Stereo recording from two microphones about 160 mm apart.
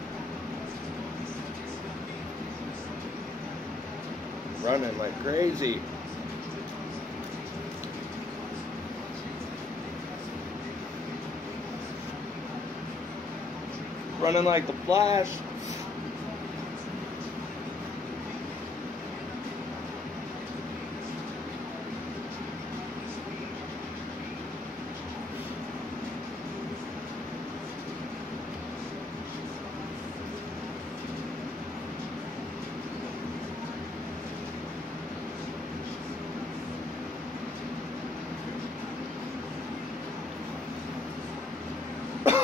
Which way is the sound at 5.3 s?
20° right (ahead or behind).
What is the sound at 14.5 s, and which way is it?
Speech, 20° right (ahead or behind).